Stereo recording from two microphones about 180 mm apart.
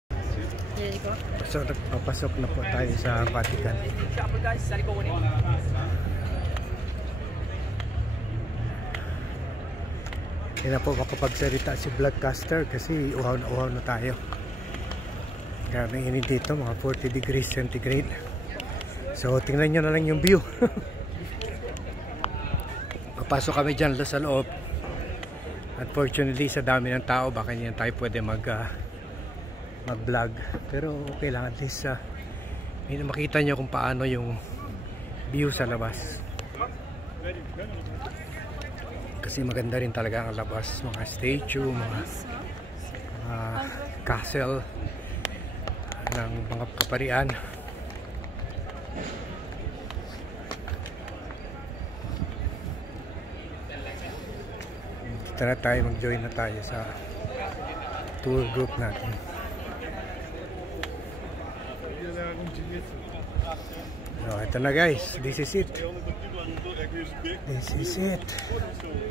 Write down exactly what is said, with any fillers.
So, papasok na po tayo sa Vatican. Hindi na po makapagsalita si Vlogcaster kasi uhaw na uhaw na tayo. Grabe init dito, mga forty degrees centigrade. So tingnan nyo na lang yung view. Papasok kami dyan sa loob. Unfortunately sa dami ng tao baka hindi tayo pwede mag uh, mag vlog, pero okay lang, at least uh, may makita nyo kung paano yung view sa labas. Kasi maganda rin talaga ang labas, mga statue, mga uh, castle ng mga kaparian. Dito na tayo, mag-join na tayo sa tour group natin. So, ito na guys, this is it. This is it.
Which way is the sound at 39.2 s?
10° left (ahead or behind).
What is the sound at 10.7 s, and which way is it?
Speech, 20° left (ahead or behind).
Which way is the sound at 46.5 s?
5° left (ahead or behind).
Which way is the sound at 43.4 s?
15° left (ahead or behind).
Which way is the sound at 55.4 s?
10° left (ahead or behind).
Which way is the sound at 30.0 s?
15° left (ahead or behind).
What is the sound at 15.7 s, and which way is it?
Speech, 10° left (ahead or behind).